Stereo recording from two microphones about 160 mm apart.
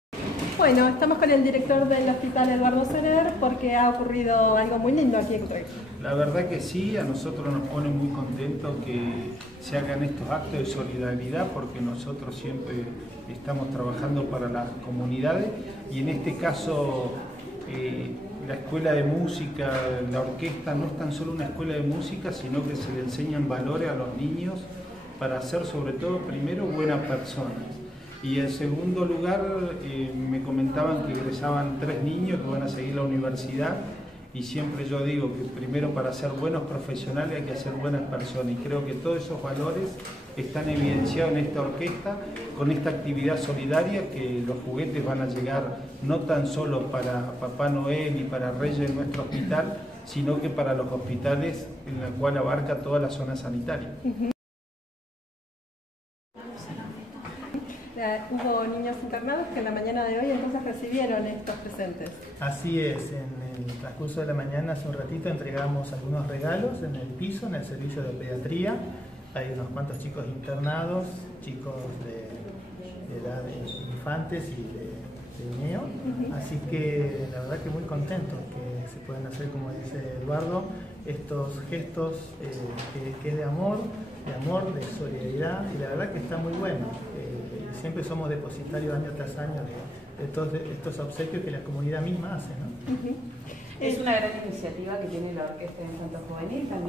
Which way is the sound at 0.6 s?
70° left (ahead or behind).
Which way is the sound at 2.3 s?
50° left (ahead or behind).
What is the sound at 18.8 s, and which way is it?
A man's voice, centre (ahead or behind).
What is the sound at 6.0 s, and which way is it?
A man's voice, centre (ahead or behind).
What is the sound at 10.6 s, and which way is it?
A man's voice, centre (ahead or behind).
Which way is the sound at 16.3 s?
Centre (ahead or behind).